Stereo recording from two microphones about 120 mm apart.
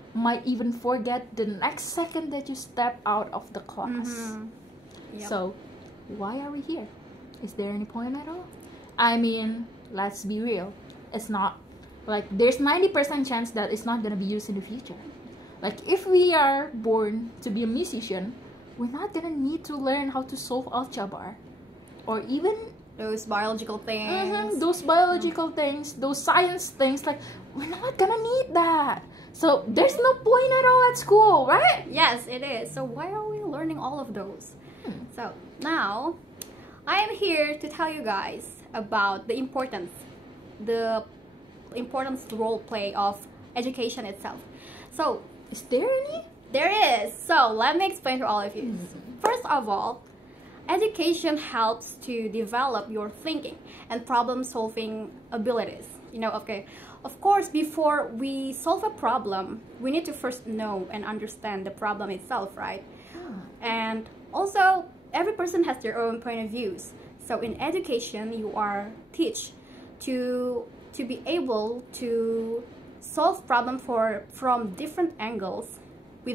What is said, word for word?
might even forget the next second that you step out of the class. Mm-hmm. Yep. So why are we here? Is there any point at all? I mean, let's be real. It's not like there's ninety percent chance that it's not gonna be used in the future. Like if we are born to be a musician, we're not gonna need to learn how to solve algebra or even those biological things. Mm-hmm, those biological mm-hmm. things, those science things. Like we're not gonna need that. So there's no point at all at school, right? Yes, it is. So why are we learning all of those? Hmm. So now I am here to tell you guys about the importance, the importance role play of education itself. So is there any? There is. So let me explain to all of you. Mm-hmm. First of all, education helps to develop your thinking and problem-solving abilities. You know, okay. Of course, before we solve a problem, we need to first know and understand the problem itself, right? Oh. And also, every person has their own point of views. So in education, you are taught to to be able to solve problem for from different angles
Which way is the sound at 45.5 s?
35° left (ahead or behind).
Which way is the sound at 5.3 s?
35° left (ahead or behind).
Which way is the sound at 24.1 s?
30° left (ahead or behind).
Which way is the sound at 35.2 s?
15° right (ahead or behind).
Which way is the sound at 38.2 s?
15° right (ahead or behind).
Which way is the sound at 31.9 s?
20° right (ahead or behind).